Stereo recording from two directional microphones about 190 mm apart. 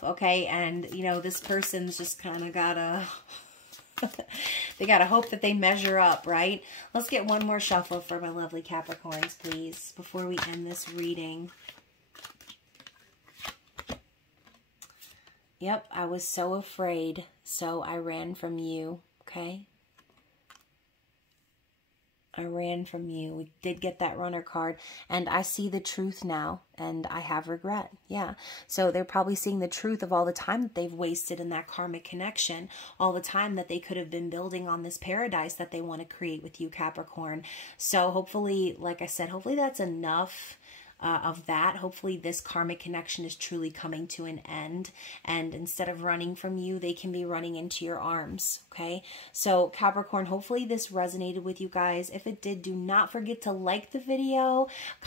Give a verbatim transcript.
okay? And, you know, this person's just kind of got to, they got to hope that they measure up, right? Let's get one more shuffle for my lovely Capricorns, please, before we end this reading. Yep, I was so afraid, so I ran from you, okay? I ran from you. We did get that Runner card, and I see the truth now, and I have regret. Yeah. So they're probably seeing the truth of all the time that they've wasted in that karmic connection, all the time that they could have been building on this paradise that they want to create with you, Capricorn. So hopefully, like I said, hopefully that's enough Uh, of that. Hopefully this karmic connection is truly coming to an end, and instead of running from you, they can be running into your arms, okay? So Capricorn, hopefully this resonated with you guys. If it did, do not forget to like the video,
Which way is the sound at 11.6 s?
15° left (ahead or behind).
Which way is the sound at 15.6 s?
35° left (ahead or behind).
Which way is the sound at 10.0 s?
40° left (ahead or behind).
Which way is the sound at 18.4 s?
25° left (ahead or behind).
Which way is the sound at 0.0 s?
40° left (ahead or behind).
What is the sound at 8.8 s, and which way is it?
Speech, 15° left (ahead or behind).